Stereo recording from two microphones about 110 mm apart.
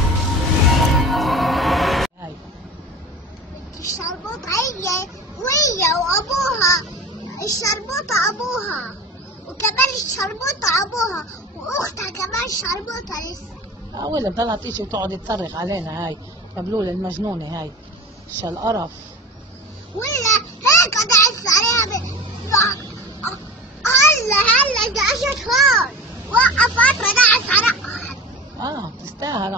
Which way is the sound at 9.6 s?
25° left (ahead or behind).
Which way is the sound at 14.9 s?
35° right (ahead or behind).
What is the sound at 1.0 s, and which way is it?
Music, centre (ahead or behind).